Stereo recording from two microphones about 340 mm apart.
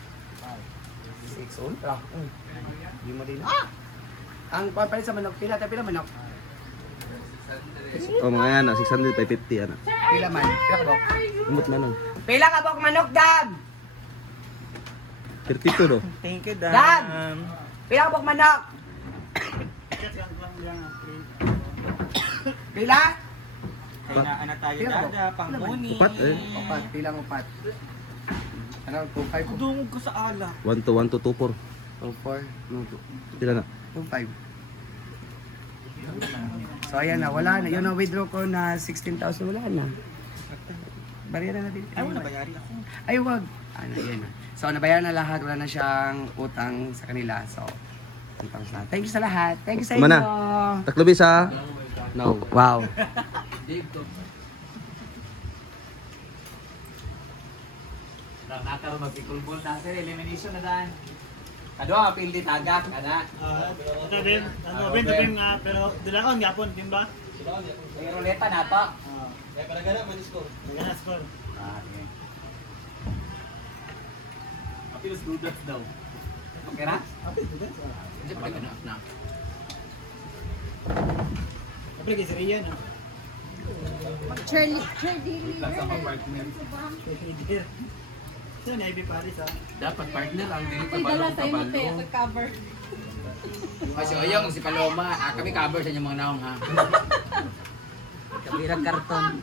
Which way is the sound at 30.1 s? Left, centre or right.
Centre.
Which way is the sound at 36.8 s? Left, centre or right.
Centre.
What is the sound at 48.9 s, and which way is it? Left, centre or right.
Speech, centre.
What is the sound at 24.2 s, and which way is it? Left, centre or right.
Speech, centre.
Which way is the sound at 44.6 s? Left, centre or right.
Centre.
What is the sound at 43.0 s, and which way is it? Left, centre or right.
Speech, centre.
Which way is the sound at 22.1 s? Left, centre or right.
Centre.